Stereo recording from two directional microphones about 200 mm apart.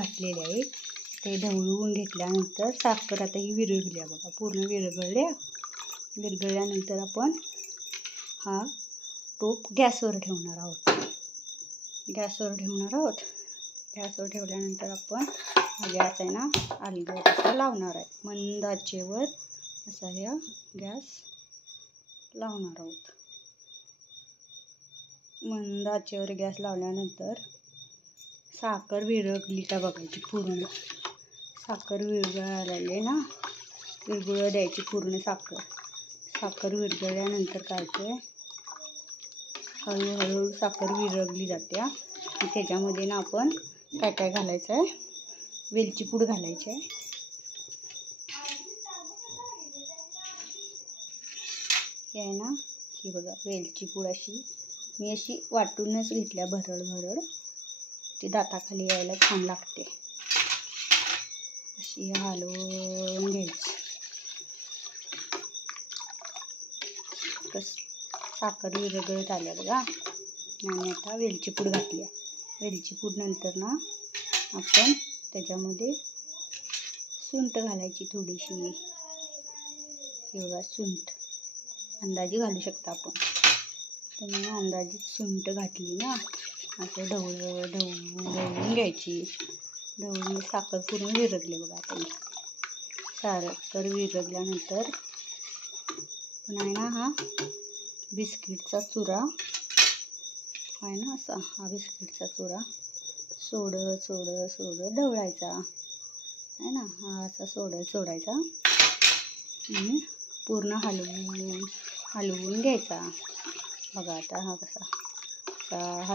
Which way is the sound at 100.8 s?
5° right (ahead or behind).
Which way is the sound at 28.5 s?
10° right (ahead or behind).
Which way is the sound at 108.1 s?
5° right (ahead or behind).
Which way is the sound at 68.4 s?
5° left (ahead or behind).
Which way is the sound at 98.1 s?
10° right (ahead or behind).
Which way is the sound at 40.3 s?
15° left (ahead or behind).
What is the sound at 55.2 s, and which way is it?
Speech, 15° left (ahead or behind).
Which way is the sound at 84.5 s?
15° right (ahead or behind).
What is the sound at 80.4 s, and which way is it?
Speech, 15° left (ahead or behind).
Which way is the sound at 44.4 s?
10° right (ahead or behind).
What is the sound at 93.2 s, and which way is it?
Speech, 5° left (ahead or behind).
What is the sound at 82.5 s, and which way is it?
Speech, 10° right (ahead or behind).